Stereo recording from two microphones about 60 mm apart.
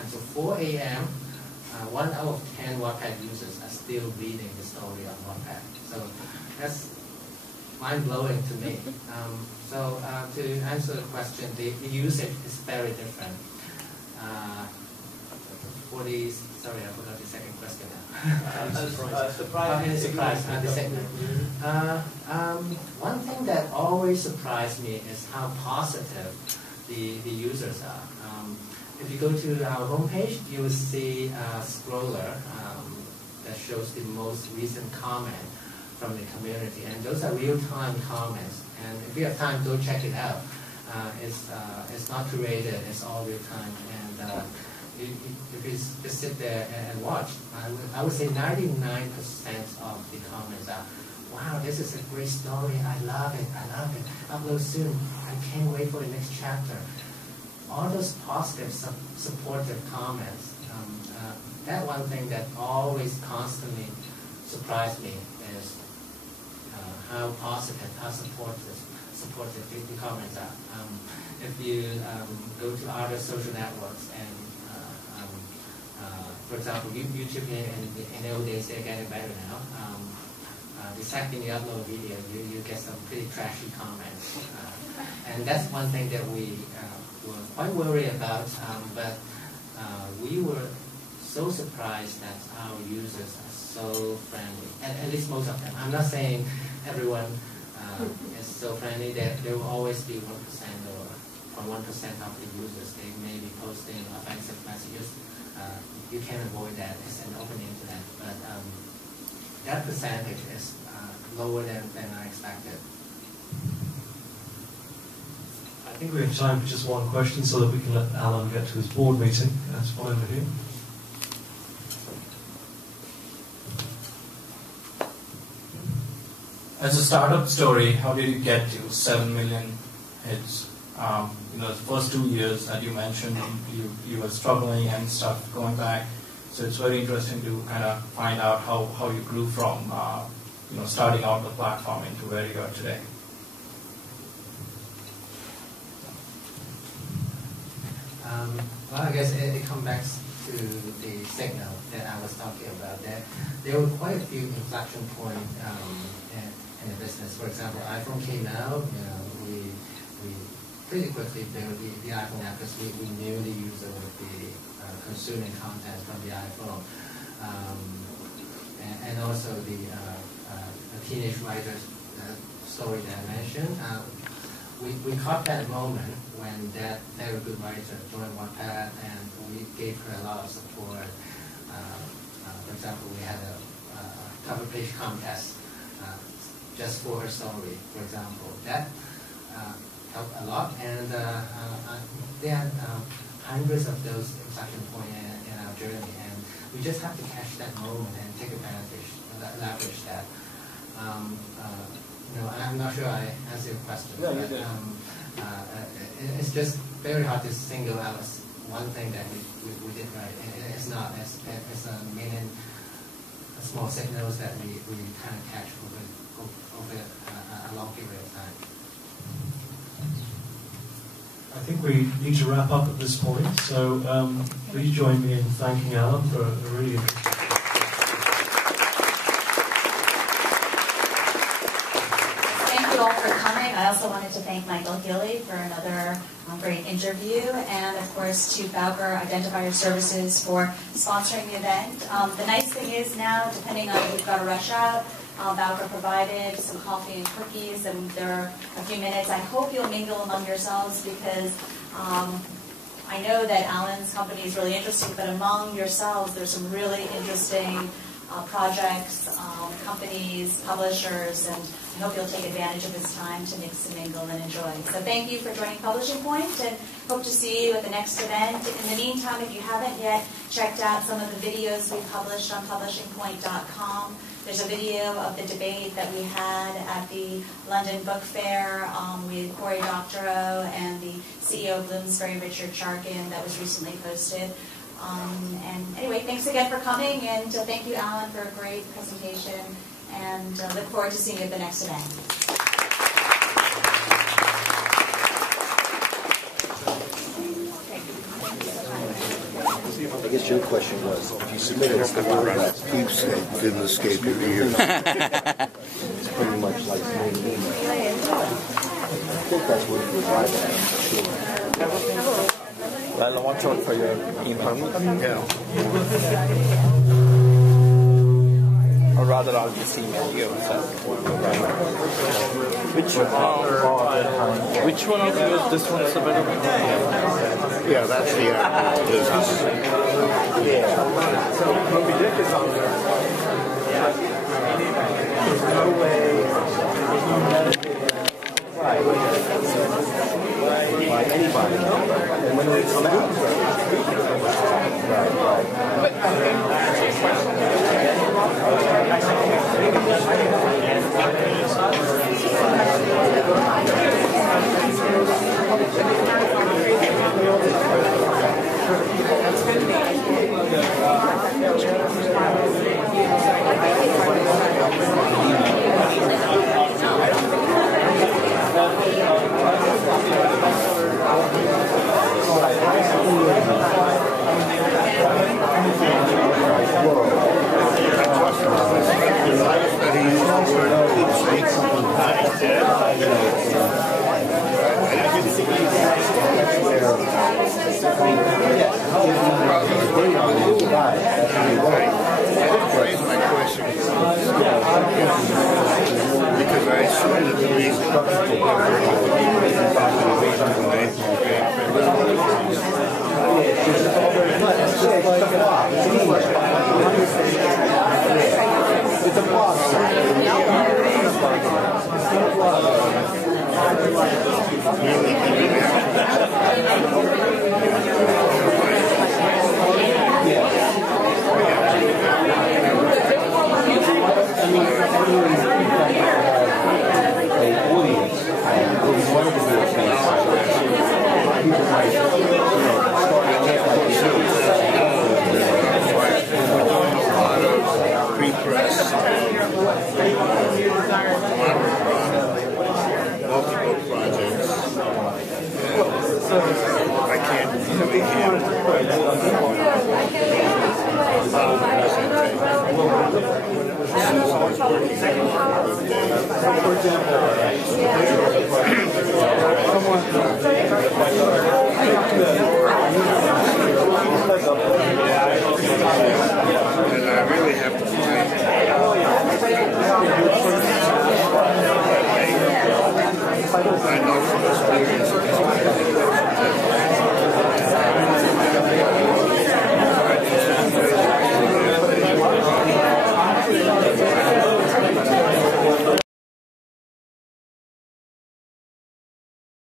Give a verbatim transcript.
So four A M, uh, one out of ten Wattpad users are still reading the story on Wattpad. So that's mind-blowing to me. Um, so uh, to answer the question, the, the usage is very different. Uh, for the, sorry, I forgot the second question now. I'm surprised. Uh, surprise. Uh, surprise. Uh, the second. Uh, um, one thing that always surprised me is how positive the, the users are. Um, if you go to our homepage, you will see a scroller um, that shows the most recent comment from the community, and those are real-time comments. And if you have time, go check it out. Uh, it's uh, it's not curated; it's all real-time. And uh, if, if you just sit there and watch, I would, I would say ninety-nine percent of the comments are, "Wow, this is a great story. I love it. I love it. Upload soon. I can't wait for the next chapter." All those positive, su supportive comments. Um, uh, that one thing that always constantly surprised me is uh, how positive, how supportive, supportive the, the comments are. Um, if you um, go to other social networks and, uh, um, uh, for example, YouTube in, in the old days, they're getting better now. Um, uh, the second you upload a video, you, you get some pretty trashy comments. Uh, and that's one thing that we uh, were quite worried about, um, but uh, we were so surprised that our users are so friendly, at, at least most of them. I'm not saying everyone uh, is so friendly. There, there will always be one percent or one percent of the users. They may be posting offensive messages. Uh, you can't avoid that. It's an open internet. But um, that percentage is uh, lower than, than I expected. I think we have time for just one question so that we can let Alan get to his board meeting. That's one over here. As a startup story, how did you get to seven million hits? Um, you know, the first two years that you mentioned, you, you were struggling and stuff going back. So it's very interesting to kind of find out how, how you grew from, uh, you know, starting out the platform into where you are today. Um, well, I guess it, it comes back to the signal that I was talking about. There, there were quite a few inflection points um, in, in the business. For example, iPhone came out. You know, we we pretty quickly built the, the iPhone app because we, we knew the user would be uh, consuming content from the iPhone, um, and, and also the, uh, uh, the teenage writers uh, story that I mentioned. Uh, We, we caught that moment when that very good writer joined Wattpad, and we gave her a lot of support. Uh, uh, for example, we had a, a cover page contest uh, just for her story, for example. That uh, helped a lot, and uh, uh, there are um, hundreds of those inflection points in, in our journey, and we just have to catch that moment and take advantage, leverage that. Um, uh, No, I'm not sure I answered your question, no, but um, uh, it's just very hard to single out one thing that we, we, we did right. It's not. It's, it's a million small signals that we, we kind of catch over, over a, a long period of time. I think we need to wrap up at this point, so um, please join me in thanking Alan for a really interesting for coming. I also wanted to thank Michael Gilly for another um, great interview, and of course to Bowker Identifier Services for sponsoring the event. Um, the nice thing is now, depending on if we've got to rush out, um, Bowker provided some coffee and cookies, and there are a few minutes. I hope you'll mingle among yourselves because um, I know that Alan's company is really interesting, but among yourselves, there's some really interesting uh, projects, um, companies, publishers, and I hope you'll take advantage of this time to mix and mingle and enjoy. So thank you for joining Publishing Point, and hope to see you at the next event. In the meantime, if you haven't yet checked out some of the videos we published on publishing point dot com, there's a video of the debate that we had at the London Book Fair um, with Cory Doctorow and the C E O of Bloomsbury, Richard Sharkin, that was recently posted. Um, and anyway, thanks again for coming, and uh, thank you, Alan, for a great presentation, and uh, look forward to seeing you at the next event. I guess your question was, if you submitted stuff on that, peeps didn't escape your ears. It's pretty much like me. I think that's what it was like at, for sure. Well, I want to talk for your email. Yeah. Or rather, I'll just email you. So. Which one? Which one of you? This one's available. Yeah, that's the active business. Yeah. So Moby Dick is on there. There's no way. Right. By anybody. And when they come out. Right, right. Because I assume that the reason it's a plus. For example, and I really have to find I know from experience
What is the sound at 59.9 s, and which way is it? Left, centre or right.
A man's voice, centre.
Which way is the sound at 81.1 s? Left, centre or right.
Centre.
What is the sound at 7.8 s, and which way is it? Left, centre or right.
Speech, centre.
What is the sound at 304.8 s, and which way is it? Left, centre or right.
Speech, centre.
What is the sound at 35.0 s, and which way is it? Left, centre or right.
Speech, centre.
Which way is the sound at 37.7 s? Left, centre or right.
Centre.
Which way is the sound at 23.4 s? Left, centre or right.
Centre.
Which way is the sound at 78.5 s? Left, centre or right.
Centre.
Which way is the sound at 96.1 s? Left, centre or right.
Centre.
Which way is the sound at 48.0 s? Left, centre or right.
Centre.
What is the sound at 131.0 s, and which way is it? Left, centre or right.
A man's voice, right.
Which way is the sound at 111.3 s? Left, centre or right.
Centre.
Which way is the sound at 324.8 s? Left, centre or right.
Centre.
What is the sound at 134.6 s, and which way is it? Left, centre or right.
Speech, right.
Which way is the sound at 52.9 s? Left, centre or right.
Centre.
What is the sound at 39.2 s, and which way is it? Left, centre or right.
Speech, centre.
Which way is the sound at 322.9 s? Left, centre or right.
Right.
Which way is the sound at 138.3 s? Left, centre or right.
Right.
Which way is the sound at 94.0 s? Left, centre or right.
Right.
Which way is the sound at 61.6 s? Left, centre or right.
Centre.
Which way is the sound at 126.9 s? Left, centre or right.
Right.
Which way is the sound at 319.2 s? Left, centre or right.
Right.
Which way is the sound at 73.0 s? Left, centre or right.
Centre.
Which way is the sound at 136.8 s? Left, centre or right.
Right.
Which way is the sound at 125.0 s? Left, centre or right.
Centre.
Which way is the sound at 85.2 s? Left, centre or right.
Centre.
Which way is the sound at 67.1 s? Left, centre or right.
Centre.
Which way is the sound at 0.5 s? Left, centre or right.
Centre.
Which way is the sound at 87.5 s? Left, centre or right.
Centre.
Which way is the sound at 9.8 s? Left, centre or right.
Centre.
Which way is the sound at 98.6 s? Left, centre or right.
Centre.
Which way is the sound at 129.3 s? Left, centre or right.
Right.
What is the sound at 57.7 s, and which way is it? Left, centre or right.
A man's voice, centre.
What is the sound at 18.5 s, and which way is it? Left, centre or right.
Speech, centre.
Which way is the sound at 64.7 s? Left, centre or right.
Centre.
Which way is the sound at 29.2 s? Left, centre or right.
Right.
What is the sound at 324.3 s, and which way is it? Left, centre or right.
A man's voice, centre.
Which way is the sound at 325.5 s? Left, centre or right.
Centre.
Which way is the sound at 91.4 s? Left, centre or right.
Centre.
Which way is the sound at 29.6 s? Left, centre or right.
Centre.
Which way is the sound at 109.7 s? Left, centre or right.
Centre.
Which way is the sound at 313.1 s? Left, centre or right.
Right.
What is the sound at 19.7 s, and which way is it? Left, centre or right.
Speech, centre.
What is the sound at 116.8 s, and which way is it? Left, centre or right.
A man's voice, centre.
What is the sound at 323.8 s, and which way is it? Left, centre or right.
Speech, left.